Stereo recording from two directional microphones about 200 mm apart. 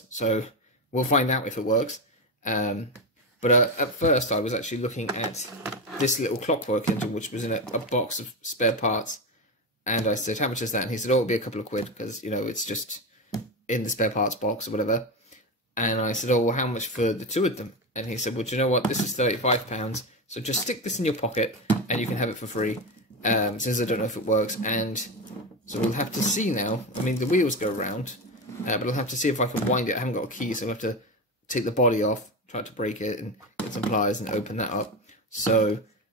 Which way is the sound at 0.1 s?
35° left (ahead or behind).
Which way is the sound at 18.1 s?
35° left (ahead or behind).